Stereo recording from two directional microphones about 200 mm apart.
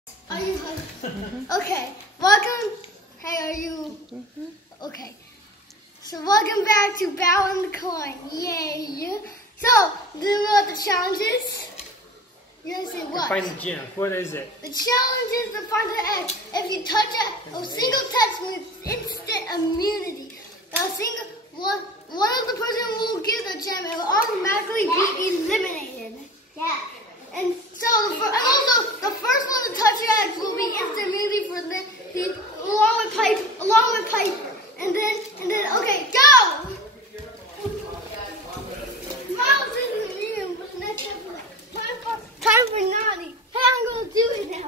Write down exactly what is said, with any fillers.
Are you okay? Welcome. Hey, are you okay? So welcome back to Battle in the Coin. Yay! So, do you know what the challenge is? You're gonna say what? Find the gem. What is it? The challenge is to find the egg. If you touch it, a single touch means instant immunity. A single one, one of the person who will give the gem, it will automatically be eliminated. Yeah. And so, for, and also, the first one to touch your eggs will be instant immunity for the, the along with Piper, along with Piper. And then, and then, okay, go! Miles isn't immune, but the next episode. Time for, time for Naughty. Hey, I'm gonna do it now.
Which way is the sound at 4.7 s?
20° left (ahead or behind).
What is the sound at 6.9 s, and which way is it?
Child singing, 15° left (ahead or behind).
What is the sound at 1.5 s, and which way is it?
Child singing, 15° left (ahead or behind).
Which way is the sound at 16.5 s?
20° left (ahead or behind).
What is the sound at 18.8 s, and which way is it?
Child singing, 20° left (ahead or behind).